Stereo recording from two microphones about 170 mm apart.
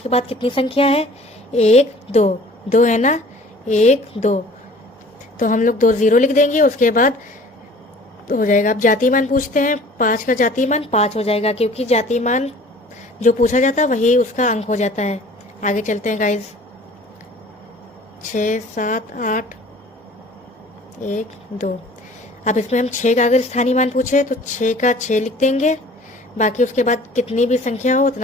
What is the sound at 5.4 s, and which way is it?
A woman's voice, 50° left (ahead or behind).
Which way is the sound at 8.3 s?
50° left (ahead or behind).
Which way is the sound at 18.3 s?
50° left (ahead or behind).